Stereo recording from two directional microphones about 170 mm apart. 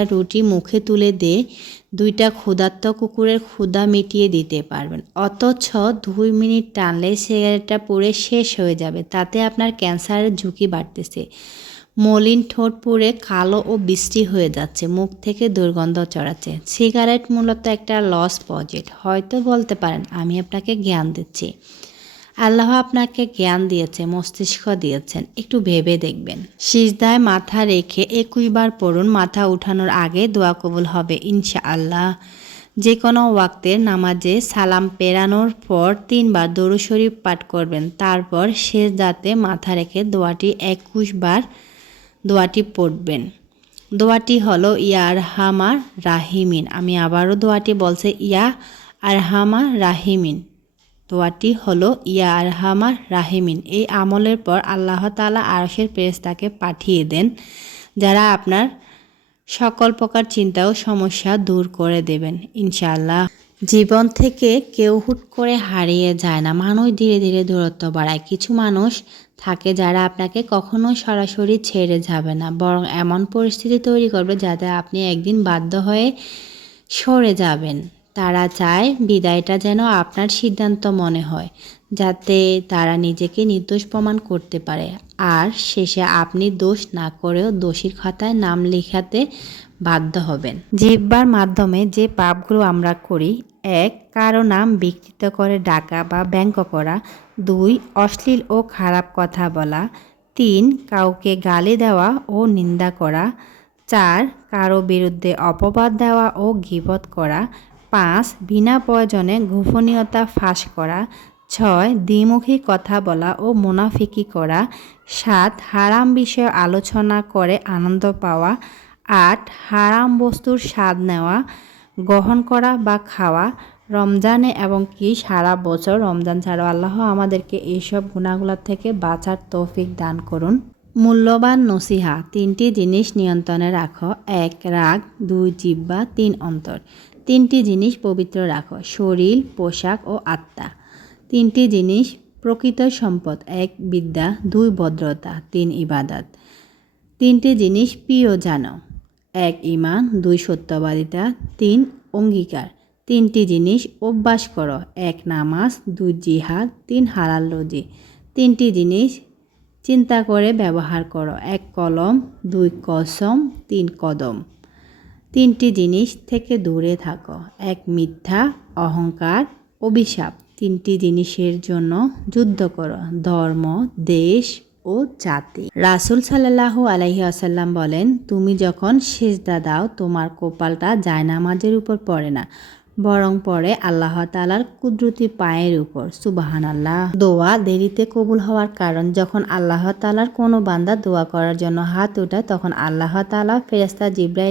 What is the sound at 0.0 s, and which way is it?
A woman's voice, 25° right (ahead or behind).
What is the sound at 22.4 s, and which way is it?
A woman's voice, 25° right (ahead or behind).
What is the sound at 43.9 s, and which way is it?
Speech, 35° right (ahead or behind).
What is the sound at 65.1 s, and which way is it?
A woman's voice, 30° right (ahead or behind).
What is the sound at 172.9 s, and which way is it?
A woman's voice, 35° right (ahead or behind).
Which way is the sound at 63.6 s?
15° right (ahead or behind).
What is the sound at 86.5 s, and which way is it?
Speech, 25° right (ahead or behind).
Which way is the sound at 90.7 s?
50° right (ahead or behind).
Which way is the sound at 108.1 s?
45° right (ahead or behind).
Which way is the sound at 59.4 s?
35° right (ahead or behind).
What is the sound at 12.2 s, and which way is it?
A woman's voice, 25° right (ahead or behind).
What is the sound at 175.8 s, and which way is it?
A woman's voice, 35° right (ahead or behind).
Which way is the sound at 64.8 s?
10° right (ahead or behind).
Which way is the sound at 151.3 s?
30° right (ahead or behind).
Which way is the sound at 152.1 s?
25° right (ahead or behind).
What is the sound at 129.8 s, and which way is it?
A woman's voice, 30° right (ahead or behind).